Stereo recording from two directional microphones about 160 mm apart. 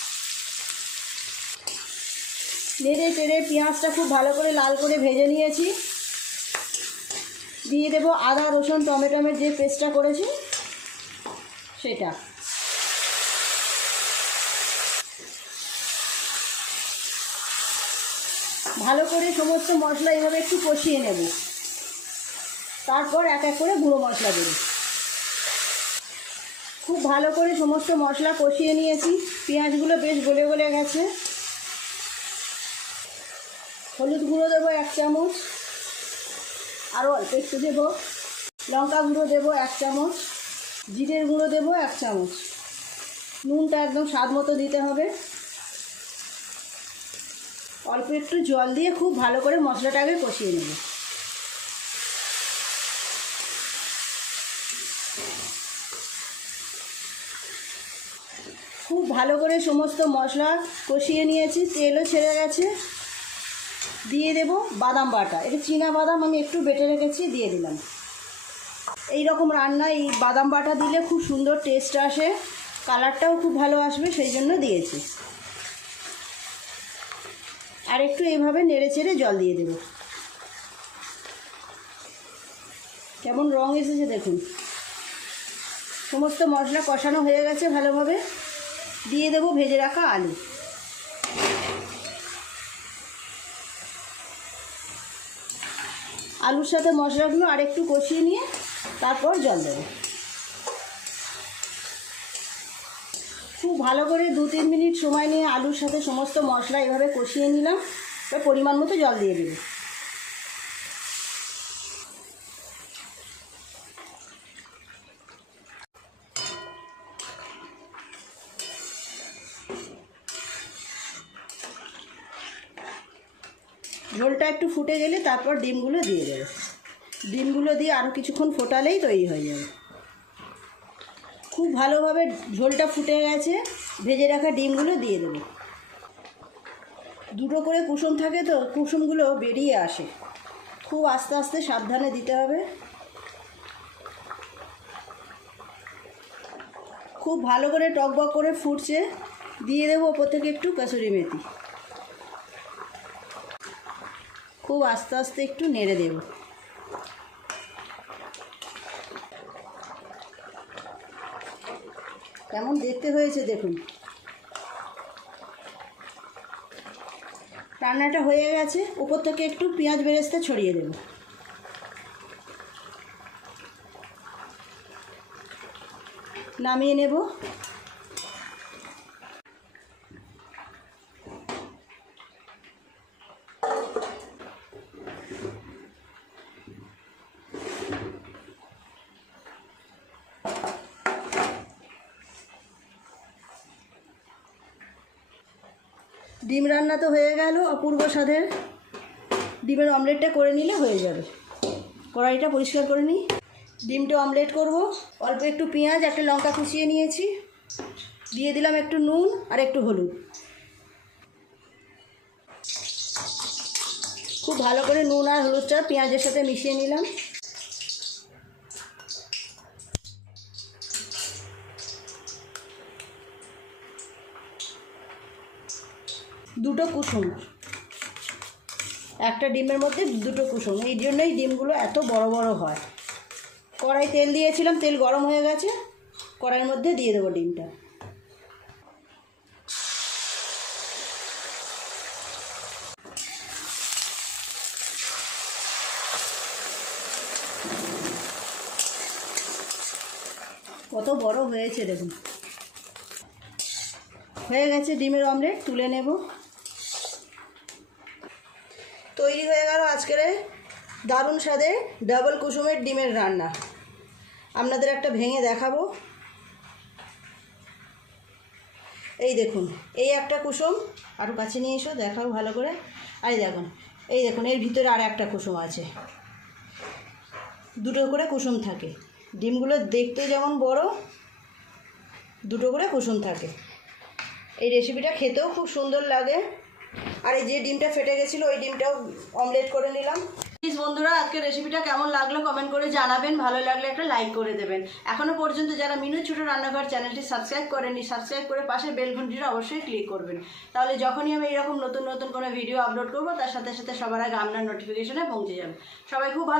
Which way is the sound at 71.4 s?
40° left (ahead or behind).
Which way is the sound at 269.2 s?
60° left (ahead or behind).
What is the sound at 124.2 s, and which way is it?
Speech, 50° left (ahead or behind).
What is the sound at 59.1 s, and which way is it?
Music, 45° left (ahead or behind).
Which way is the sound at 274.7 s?
50° left (ahead or behind).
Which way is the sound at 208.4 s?
45° left (ahead or behind).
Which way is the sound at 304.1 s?
Centre (ahead or behind).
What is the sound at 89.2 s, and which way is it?
A woman's voice, 45° left (ahead or behind).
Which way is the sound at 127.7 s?
45° left (ahead or behind).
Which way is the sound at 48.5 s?
45° left (ahead or behind).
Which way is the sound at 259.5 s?
75° left (ahead or behind).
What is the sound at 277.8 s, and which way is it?
Speech, 45° left (ahead or behind).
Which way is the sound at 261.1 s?
65° left (ahead or behind).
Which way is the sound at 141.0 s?
50° left (ahead or behind).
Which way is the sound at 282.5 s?
50° left (ahead or behind).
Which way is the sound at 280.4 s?
45° left (ahead or behind).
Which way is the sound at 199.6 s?
55° left (ahead or behind).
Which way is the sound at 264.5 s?
65° left (ahead or behind).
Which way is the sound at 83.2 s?
45° left (ahead or behind).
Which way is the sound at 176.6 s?
40° left (ahead or behind).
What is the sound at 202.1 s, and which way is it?
Speech, 35° left (ahead or behind).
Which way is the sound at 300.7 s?
5° right (ahead or behind).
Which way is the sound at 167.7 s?
45° left (ahead or behind).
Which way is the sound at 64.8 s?
35° left (ahead or behind).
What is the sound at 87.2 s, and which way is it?
A woman's voice, 50° left (ahead or behind).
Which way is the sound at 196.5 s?
70° left (ahead or behind).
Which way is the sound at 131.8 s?
40° left (ahead or behind).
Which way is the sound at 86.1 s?
40° left (ahead or behind).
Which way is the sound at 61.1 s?
45° left (ahead or behind).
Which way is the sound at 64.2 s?
40° left (ahead or behind).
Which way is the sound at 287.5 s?
65° left (ahead or behind).